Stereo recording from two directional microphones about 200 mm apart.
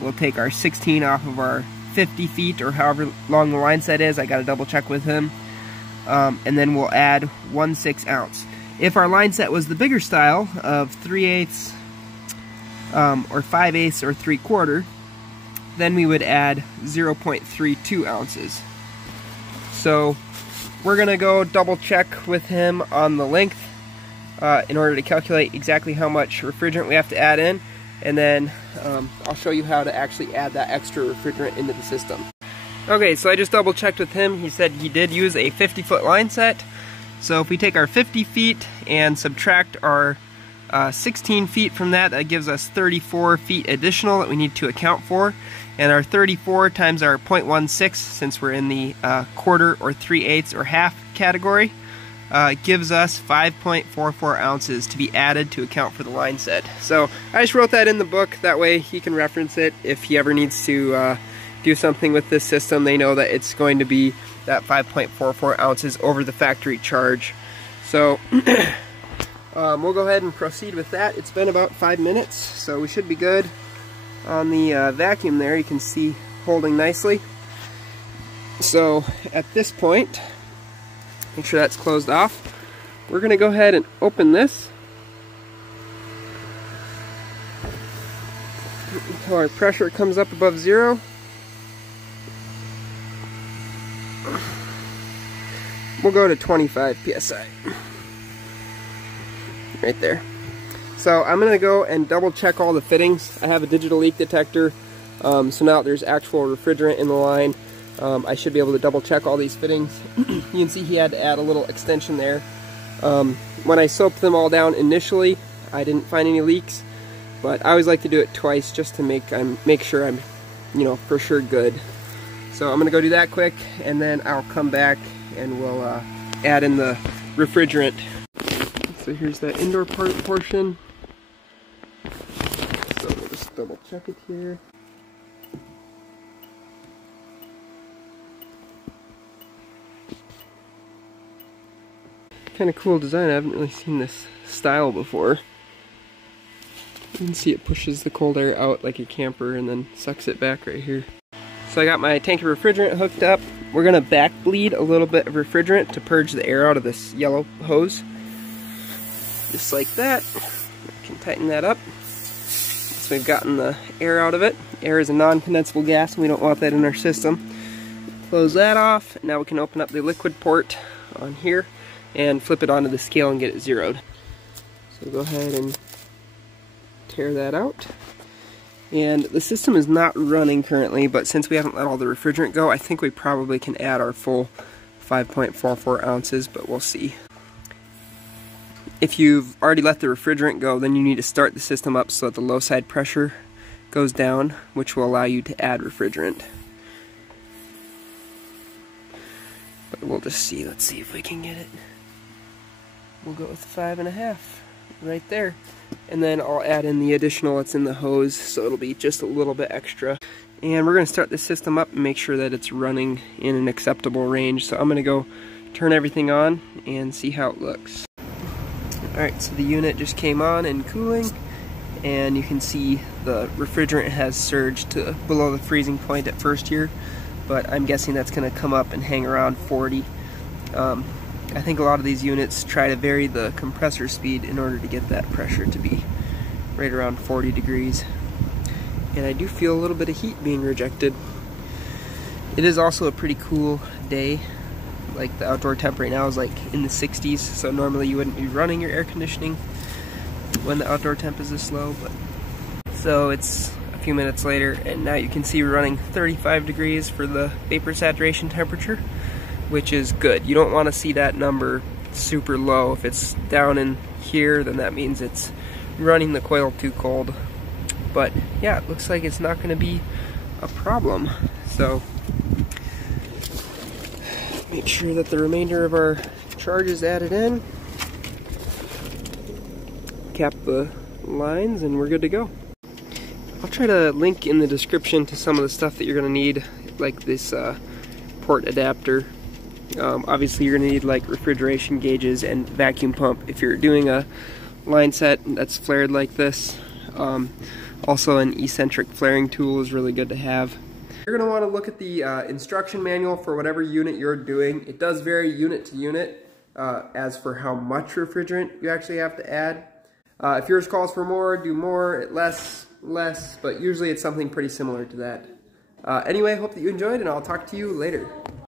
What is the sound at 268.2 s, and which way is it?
Speech, 10° right (ahead or behind).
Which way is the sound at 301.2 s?
10° right (ahead or behind).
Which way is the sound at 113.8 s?
15° right (ahead or behind).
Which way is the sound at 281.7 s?
5° left (ahead or behind).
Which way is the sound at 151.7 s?
5° right (ahead or behind).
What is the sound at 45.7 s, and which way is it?
Speech, 10° right (ahead or behind).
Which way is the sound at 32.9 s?
10° right (ahead or behind).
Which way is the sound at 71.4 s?
45° right (ahead or behind).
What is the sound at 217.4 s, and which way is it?
Speech, 20° left (ahead or behind).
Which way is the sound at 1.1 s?
5° left (ahead or behind).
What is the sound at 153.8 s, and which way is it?
Speech, 30° right (ahead or behind).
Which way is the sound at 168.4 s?
20° left (ahead or behind).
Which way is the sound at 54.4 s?
15° right (ahead or behind).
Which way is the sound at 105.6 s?
20° right (ahead or behind).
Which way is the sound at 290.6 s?
5° right (ahead or behind).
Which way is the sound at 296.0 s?
15° right (ahead or behind).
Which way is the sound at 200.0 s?
5° right (ahead or behind).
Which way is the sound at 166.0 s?
15° right (ahead or behind).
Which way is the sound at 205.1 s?
5° left (ahead or behind).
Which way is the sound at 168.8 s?
5° right (ahead or behind).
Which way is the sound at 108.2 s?
25° right (ahead or behind).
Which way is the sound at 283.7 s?
15° right (ahead or behind).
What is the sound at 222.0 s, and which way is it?
Speech, 15° right (ahead or behind).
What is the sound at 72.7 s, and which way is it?
Speech, 20° right (ahead or behind).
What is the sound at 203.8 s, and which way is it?
Speech, 5° left (ahead or behind).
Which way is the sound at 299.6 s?
35° right (ahead or behind).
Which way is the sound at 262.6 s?
10° right (ahead or behind).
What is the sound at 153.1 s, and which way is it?
Speech, 15° right (ahead or behind).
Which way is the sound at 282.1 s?
10° right (ahead or behind).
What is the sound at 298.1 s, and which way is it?
A man's voice, 10° right (ahead or behind).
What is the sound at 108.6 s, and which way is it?
Speech, 15° right (ahead or behind).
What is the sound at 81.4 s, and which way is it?
Speech, 10° right (ahead or behind).